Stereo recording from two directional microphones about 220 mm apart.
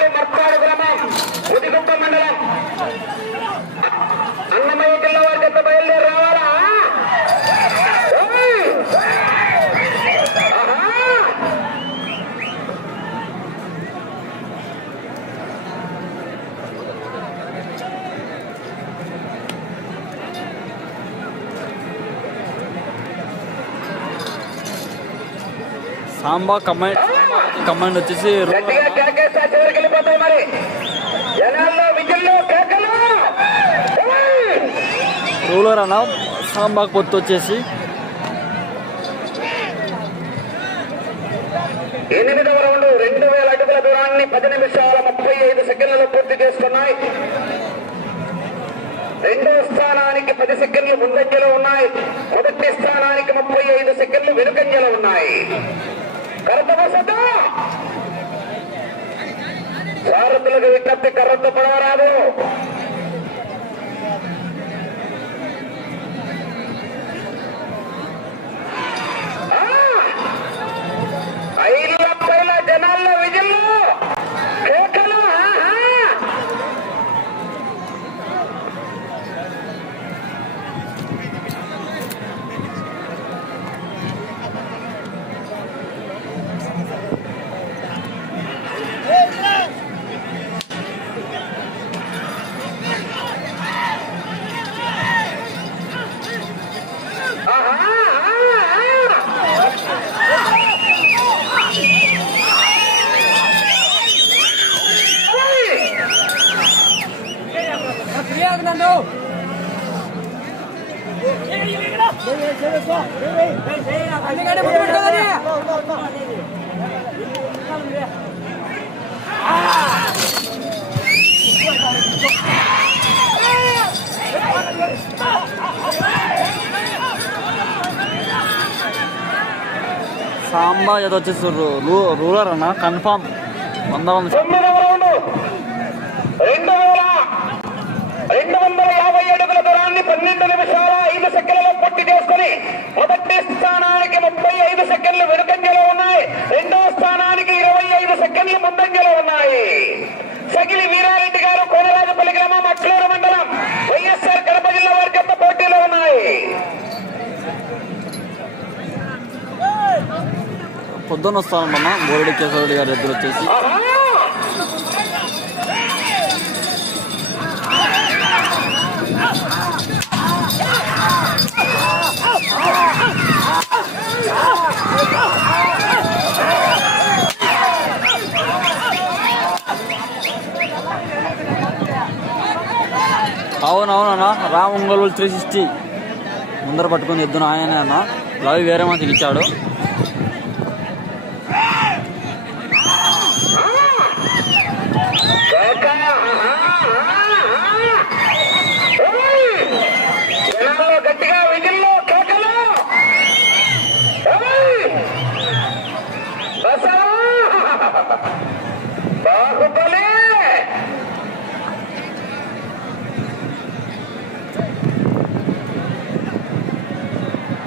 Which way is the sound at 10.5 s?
45° right (ahead or behind).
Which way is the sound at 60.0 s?
45° right (ahead or behind).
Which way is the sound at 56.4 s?
45° right (ahead or behind).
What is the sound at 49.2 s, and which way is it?
A man's voice, 45° right (ahead or behind).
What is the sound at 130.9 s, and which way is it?
A man's voice, 10° right (ahead or behind).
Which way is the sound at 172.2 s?
15° right (ahead or behind).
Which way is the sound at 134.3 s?
30° left (ahead or behind).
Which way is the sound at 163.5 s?
30° left (ahead or behind).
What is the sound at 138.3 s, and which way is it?
A man's voice, 30° left (ahead or behind).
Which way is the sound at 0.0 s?
50° right (ahead or behind).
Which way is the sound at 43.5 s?
45° right (ahead or behind).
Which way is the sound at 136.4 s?
30° left (ahead or behind).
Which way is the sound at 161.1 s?
15° right (ahead or behind).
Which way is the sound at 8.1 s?
45° right (ahead or behind).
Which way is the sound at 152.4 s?
30° left (ahead or behind).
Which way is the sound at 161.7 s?
5° left (ahead or behind).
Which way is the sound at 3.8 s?
50° right (ahead or behind).